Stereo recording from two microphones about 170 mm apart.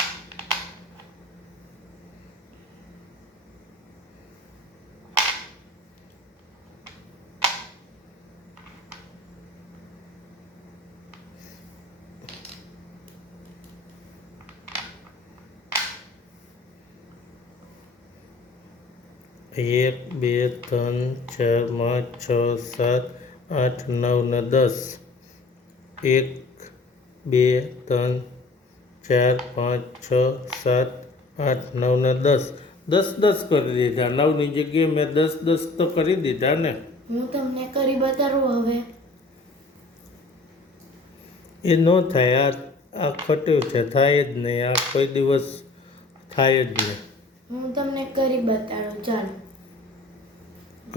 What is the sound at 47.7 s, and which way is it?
A woman's voice, 25° right (ahead or behind).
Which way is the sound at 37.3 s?
30° right (ahead or behind).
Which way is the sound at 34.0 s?
30° left (ahead or behind).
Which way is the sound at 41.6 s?
35° left (ahead or behind).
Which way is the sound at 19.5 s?
40° left (ahead or behind).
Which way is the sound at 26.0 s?
45° left (ahead or behind).